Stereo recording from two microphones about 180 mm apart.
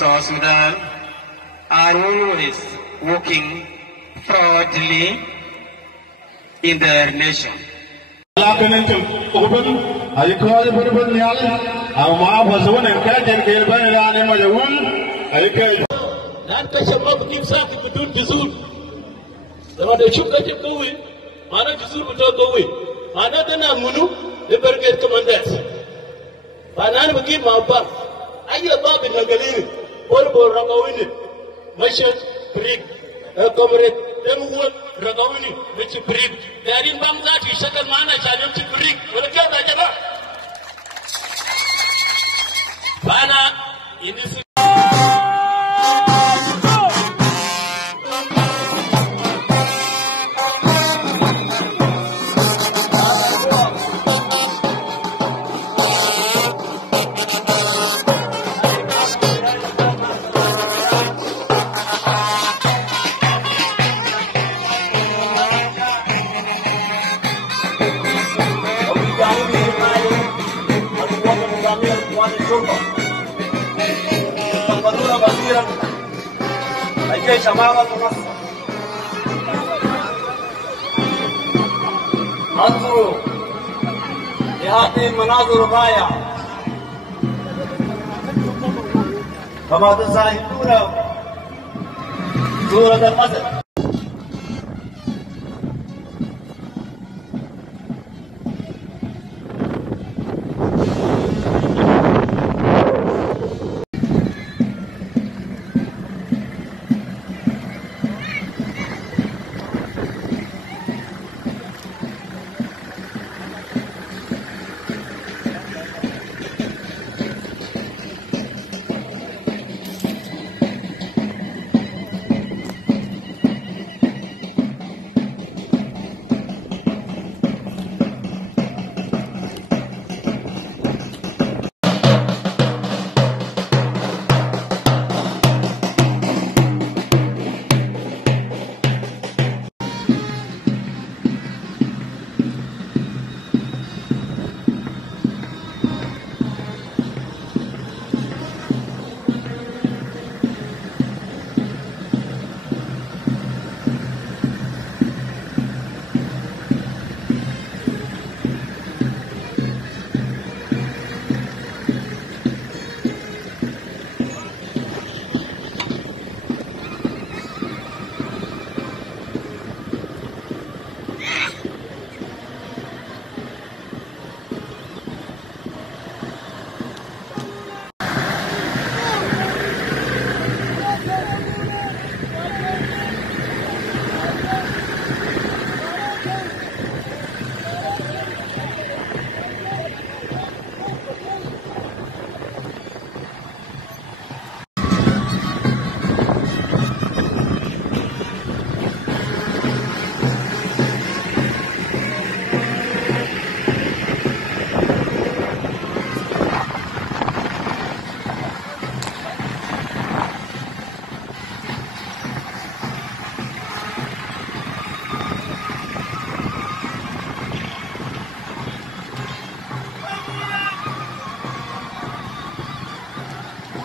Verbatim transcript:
Rasulullahi are always working fraudulently in their nation. Banan bagi mabak, ayat bab nagalini, bor-bor ragawini, masyad brig, komret, denguat ragawini, macam brig. Dari bangsa di sekitar mana cakap macam brig, mereka baca apa? Bana ini. Hay llamada con las انظروا لهذه المناظر الرائعة كما تشاهدون سورة القدر.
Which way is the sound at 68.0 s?
Centre (ahead or behind).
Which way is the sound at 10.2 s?
Centre (ahead or behind).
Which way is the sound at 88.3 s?
Centre (ahead or behind).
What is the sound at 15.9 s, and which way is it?
A man's voice, 25° right (ahead or behind).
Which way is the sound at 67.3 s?
65° left (ahead or behind).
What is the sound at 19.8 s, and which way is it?
A man's voice, 30° right (ahead or behind).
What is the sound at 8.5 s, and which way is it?
A man's voice, 45° right (ahead or behind).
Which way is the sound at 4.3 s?
65° left (ahead or behind).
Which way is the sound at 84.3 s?
Centre (ahead or behind).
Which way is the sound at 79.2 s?
Centre (ahead or behind).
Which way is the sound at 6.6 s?
60° left (ahead or behind).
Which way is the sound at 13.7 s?
50° right (ahead or behind).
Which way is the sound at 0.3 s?
65° left (ahead or behind).